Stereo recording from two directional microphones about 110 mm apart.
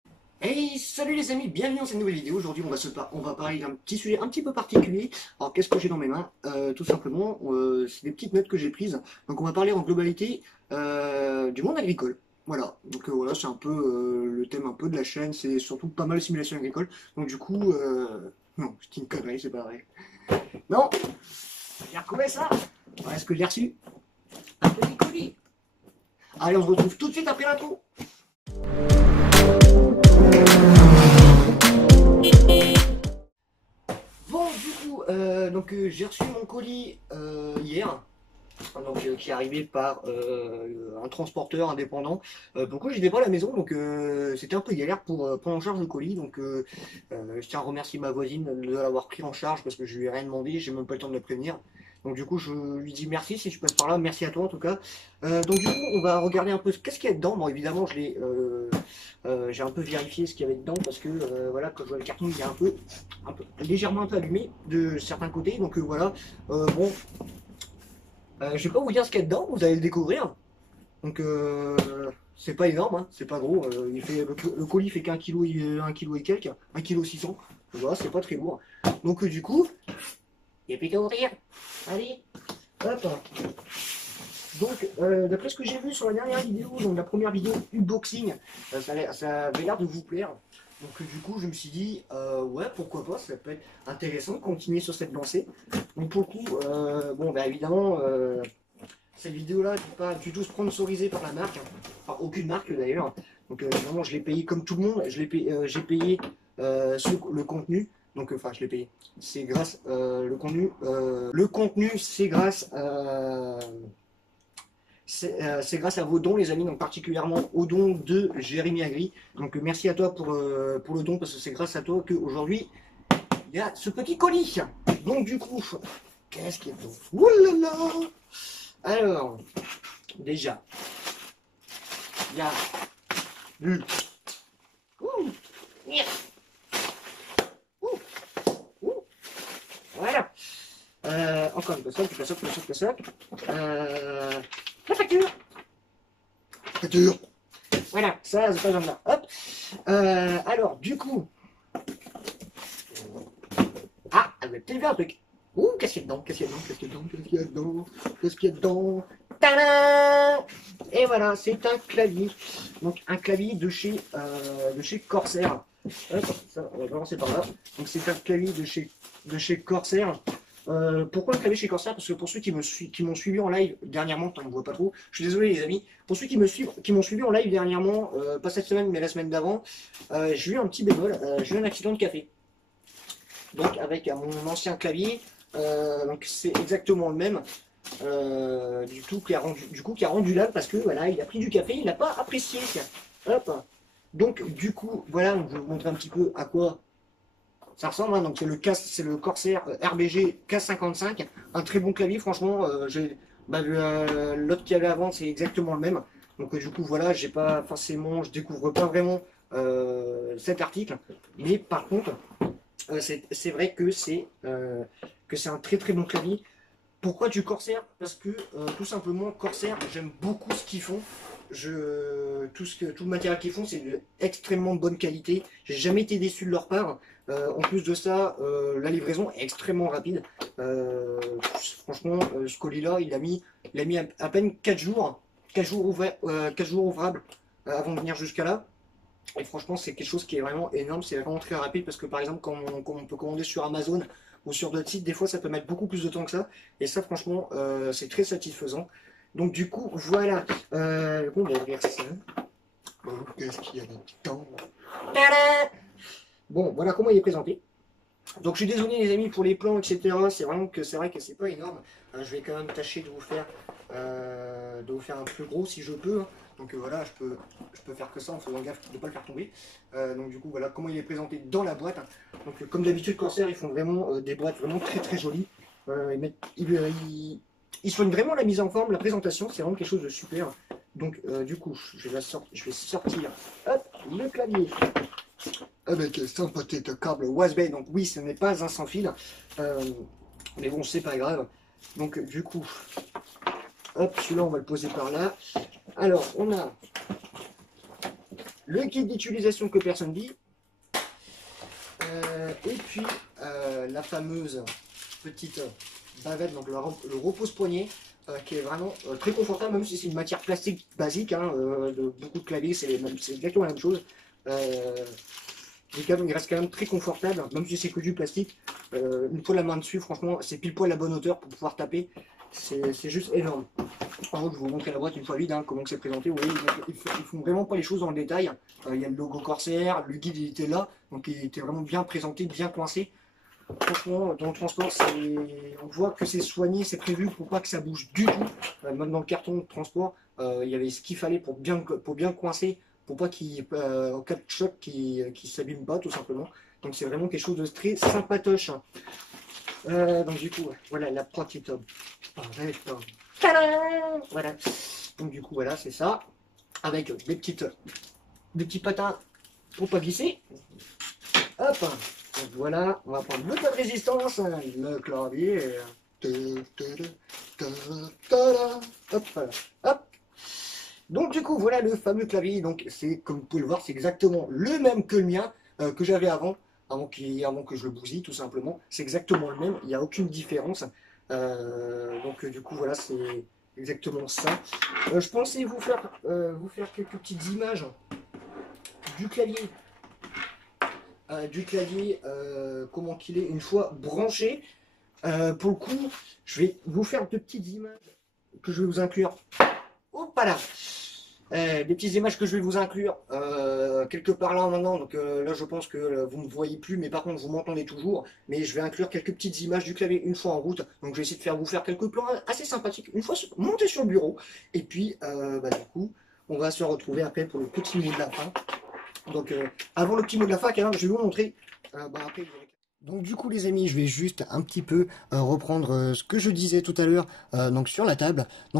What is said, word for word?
Hey, salut les amis, bienvenue dans cette nouvelle vidéo. Aujourd'hui on va se par... on va parler d'un petit sujet un petit peu particulier. Alors qu'est-ce que j'ai dans mes mains? euh, Tout simplement, euh, c'est des petites notes que j'ai prises. Donc on va parler en globalité euh, du monde agricole. Voilà, donc euh, voilà, c'est un peu euh, le thème un peu de la chaîne, c'est surtout pas mal de simulation agricole. Donc du coup, euh... non, c'est une connerie, c'est pas vrai. Non, j'ai retrouvé ça. Voilà ce que j'ai reçu. Un petit colis. Allez, on se retrouve tout de suite après l'intro. Bon, du coup, euh, donc euh, j'ai reçu mon colis euh, hier, donc euh, qui est arrivé par euh, un transporteur indépendant. Euh, pourquoi j'étais pas à la maison, donc euh, c'était un peu galère pour euh, prendre en charge le colis. Donc euh, euh, je tiens à remercier ma voisine de l'avoir pris en charge parce que je lui ai rien demandé, j'ai même pas le temps de le prévenir. Donc du coup je lui dis merci si tu passes par là, merci à toi en tout cas. Euh, donc du coup on va regarder un peu qu'est-ce qu'il y a dedans. Bon évidemment je l'ai, euh, euh, j'ai un peu vérifié ce qu'il y avait dedans parce que euh, voilà, quand je vois le carton il est un peu, un peu légèrement un peu allumé de certains côtés. Donc euh, voilà, euh, bon, euh, je vais pas vous dire ce qu'il y a dedans, vous allez le découvrir. Donc euh, c'est pas énorme, hein, c'est pas gros. Euh, il fait, le, le colis fait qu'un kilo, un kilo et quelques, un kilo six cents. Voilà, c'est pas très lourd. Donc euh, du coup. Et puis qu'à ouvrir. Allez, hop. Donc, euh, d'après ce que j'ai vu sur la dernière vidéo, donc la première vidéo unboxing, euh, ça, ça avait l'air de vous plaire. Donc euh, du coup, je me suis dit, euh, ouais, pourquoi pas, ça peut être intéressant de continuer sur cette lancée. Donc pour le coup, euh, bon, bah évidemment, euh, cette vidéo-là n'est pas du tout sponsorisée par la marque, enfin aucune marque d'ailleurs. Donc euh, évidemment, je l'ai payé comme tout le monde, je l'ai payé, euh, j'ai payé euh, sur le contenu. Donc enfin je l'ai payé. C'est grâce euh, le contenu. Euh, le contenu c'est grâce euh, c'est euh, grâce à vos dons les amis, donc particulièrement au don de Jérémy Agri. Donc merci à toi pour, euh, pour le don parce que c'est grâce à toi qu'aujourd'hui il y a ce petit colis. Donc du coup, qu'est-ce qu'il y a dedans? Ouh là là. Alors, déjà, il y a du ouh, yeah. Voilà. Euh, encore une personne, personne, personne, personne. Euh, la facture. Facture. Voilà, ça, c'est pas genre là. Hop. Euh, alors, du coup. Ah, elle va peut-être faire un truc. Ouh, qu'est-ce qu'il y a dedans? Qu'est-ce qu'il y a dedans? Qu'est-ce qu'il y a dedans? Qu'est-ce qu'il y a dedans? Qu'est-ce qu'il y a dedans? Tadam! Et voilà, c'est un clavier. Donc, un clavier de chez, euh, de chez Corsair. Hop, ça, on va commencer par là. Donc c'est un clavier de chez, de chez Corsair. Euh, pourquoi le clavier chez Corsair? Parce que pour ceux qui m'ont qui m'ont suivi en live dernièrement, on ne me voit pas trop, je suis désolé les amis, pour ceux qui me suivent, qui m'ont suivi en live dernièrement, euh, pas cette semaine mais la semaine d'avant, euh, j'ai eu un petit bémol, euh, j'ai eu un accident de café. Donc avec euh, mon ancien clavier, euh, donc c'est exactement le même. Euh, du, tout, qui a rendu, du coup qui a rendu l'âme parce que voilà, il a pris du café, il n'a pas apprécié. Hop. Donc du coup, voilà, je vais vous montrer un petit peu à quoi ça ressemble. Hein. Donc c'est le, c'est le Corsair R B G K cinquante-cinq, un très bon clavier, franchement. Euh, bah, euh, L'autre qu'il y avait avant, c'est exactement le même. Donc euh, du coup, voilà, j'ai pas forcément, je découvre pas vraiment euh, cet article, mais par contre, euh, c'est vrai que c'est euh, que c'est un très très bon clavier. Pourquoi du Corsair? Parce que euh, tout simplement Corsair, j'aime beaucoup ce qu'ils font. Je, tout, ce que, tout le matériel qu'ils font, c'est de extrêmement bonne qualité. J'ai jamais été déçu de leur part. Euh, en plus de ça, euh, la livraison est extrêmement rapide. Euh, franchement, euh, ce colis-là, il a mis, il a mis à, à peine quatre jours, quatre jours, ouvert, euh, quatre jours ouvrables euh, avant de venir jusqu'à là. Et franchement, c'est quelque chose qui est vraiment énorme. C'est vraiment très rapide parce que par exemple, quand on, quand on peut commander sur Amazon ou sur d'autres sites, des fois, ça peut mettre beaucoup plus de temps que ça. Et ça, franchement, euh, c'est très satisfaisant. Donc du coup, voilà. Euh, on va ouvrir ça. Oh, qu'est-ce qu'il y a dedans? Bon, voilà comment il est présenté. Donc je suis désolé les amis pour les plans, et cetera. C'est vraiment que c'est vrai que c'est pas énorme. Euh, je vais quand même tâcher de vous faire, euh, de vous faire un plus gros si je peux. Hein. Donc euh, voilà, je peux, je peux faire que ça en faisant gaffe de ne pas le faire tomber. Euh, donc du coup, voilà comment il est présenté dans la boîte. Hein. Donc euh, comme d'habitude, Corsair, ils font vraiment euh, des boîtes vraiment très très jolies. Euh, ils, mettent, ils, ils, ils soignent vraiment la mise en forme, la présentation. C'est vraiment quelque chose de super. Donc euh, du coup, je vais, sortir, je vais sortir hop, le clavier. Avec son petit câble U S B. Donc oui, ce n'est pas un sans fil. Euh, mais bon, c'est pas grave. Donc du coup, hop, celui-là, on va le poser par là. Alors, on a le guide d'utilisation que personne dit. Euh, et puis, euh, la fameuse petite bavette, donc le, le repose-poignet, euh, qui est vraiment euh, très confortable, même si c'est une matière plastique basique. Hein, euh, de beaucoup de claviers, c'est exactement la même chose. Euh, il reste quand même très confortable, même si c'est que du plastique. Euh, une fois la main dessus, franchement, c'est pile poil la bonne hauteur pour pouvoir taper. C'est juste énorme. En gros, je vais vous montrer la boîte une fois vide, hein, comment c'est présenté. Vous voyez, ils, ils font vraiment pas les choses dans le détail. Euh, il y a le logo Corsair, le guide il était là, donc il était vraiment bien présenté, bien coincé. Franchement, dans le transport, on voit que c'est soigné, c'est prévu pour pas que ça bouge du tout. Euh, même dans le carton de transport, euh, il y avait ce qu'il fallait pour bien, pour bien coincer, pour pas qu'il, euh, en cas de choc, qu'il ne s'abîme pas, tout simplement. Donc c'est vraiment quelque chose de très sympatoche. Euh, donc du coup, voilà la petite barrette. Voilà. Donc du coup, voilà, c'est ça. Avec des petites, des petits patins pour pas glisser. Hop. Donc voilà, on va prendre le tas de résistance, le clavier. Hop, hop. Donc du coup, voilà le fameux clavier. Donc c'est, comme vous pouvez le voir, c'est exactement le même que le mien, euh, que j'avais avant, avant, avant que je le bousille, tout simplement. C'est exactement le même, il n'y a aucune différence. Euh, donc du coup, voilà, c'est exactement ça. Euh, je pensais vous faire, euh, vous faire quelques petites images du clavier. Euh, du clavier, euh, comment qu'il est une fois branché. Euh, pour le coup, je vais vous faire de petites images que je vais vous inclure. Hop là, euh, des petites images que je vais vous inclure euh, quelque part là maintenant. Donc euh, là, je pense que euh, vous ne me voyez plus, mais par contre, vous m'entendez toujours. Mais je vais inclure quelques petites images du clavier une fois en route. Donc je vais essayer de faire vous faire quelques plans assez sympathiques une fois monté sur le bureau. Et puis, euh, bah, du coup, on va se retrouver après pour le petit mot de la fin. Donc euh, avant le petit mot de la fin, quand même, je vais vous montrer. Euh, bah, après, donc du coup les amis, je vais juste un petit peu euh, reprendre euh, ce que je disais tout à l'heure euh, donc sur la table. Donc,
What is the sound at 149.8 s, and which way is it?
Speech, 5° right (ahead or behind).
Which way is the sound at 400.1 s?
Centre (ahead or behind).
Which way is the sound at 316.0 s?
5° right (ahead or behind).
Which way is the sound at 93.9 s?
15° right (ahead or behind).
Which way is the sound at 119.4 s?
5° right (ahead or behind).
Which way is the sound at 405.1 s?
5° right (ahead or behind).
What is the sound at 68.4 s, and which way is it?
Speech, centre (ahead or behind).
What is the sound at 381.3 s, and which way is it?
Mantra, centre (ahead or behind).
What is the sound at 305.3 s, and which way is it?
Speech, centre (ahead or behind).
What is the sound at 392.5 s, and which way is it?
Speech, 5° right (ahead or behind).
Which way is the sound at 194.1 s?
5° right (ahead or behind).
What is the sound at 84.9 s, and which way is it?
Speech, 5° left (ahead or behind).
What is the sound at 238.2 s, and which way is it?
Speech, centre (ahead or behind).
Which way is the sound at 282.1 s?
5° right (ahead or behind).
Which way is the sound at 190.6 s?
Centre (ahead or behind).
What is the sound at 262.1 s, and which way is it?
Speech, 5° right (ahead or behind).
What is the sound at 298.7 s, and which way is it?
Speech, 10° right (ahead or behind).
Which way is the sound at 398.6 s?
10° right (ahead or behind).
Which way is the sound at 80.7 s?
Centre (ahead or behind).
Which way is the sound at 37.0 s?
10° right (ahead or behind).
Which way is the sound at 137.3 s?
Centre (ahead or behind).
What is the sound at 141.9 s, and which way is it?
Speech, centre (ahead or behind).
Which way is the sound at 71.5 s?
5° right (ahead or behind).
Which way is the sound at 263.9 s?
5° right (ahead or behind).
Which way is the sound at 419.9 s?
5° right (ahead or behind).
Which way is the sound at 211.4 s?
15° left (ahead or behind).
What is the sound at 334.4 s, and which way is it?
Speech, 5° right (ahead or behind).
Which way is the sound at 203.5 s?
5° right (ahead or behind).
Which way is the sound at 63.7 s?
20° right (ahead or behind).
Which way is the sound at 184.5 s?
Centre (ahead or behind).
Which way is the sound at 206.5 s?
5° right (ahead or behind).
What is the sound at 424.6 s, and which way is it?
Speech, 25° left (ahead or behind).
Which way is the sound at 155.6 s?
10° right (ahead or behind).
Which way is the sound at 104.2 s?
5° left (ahead or behind).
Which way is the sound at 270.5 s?
5° left (ahead or behind).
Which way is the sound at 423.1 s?
45° left (ahead or behind).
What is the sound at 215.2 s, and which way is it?
Speech, 5° left (ahead or behind).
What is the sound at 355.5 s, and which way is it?
Speech, centre (ahead or behind).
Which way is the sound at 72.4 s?
10° right (ahead or behind).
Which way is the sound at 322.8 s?
15° right (ahead or behind).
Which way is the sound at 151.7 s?
Centre (ahead or behind).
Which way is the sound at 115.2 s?
5° right (ahead or behind).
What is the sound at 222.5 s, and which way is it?
Speech, 5° right (ahead or behind).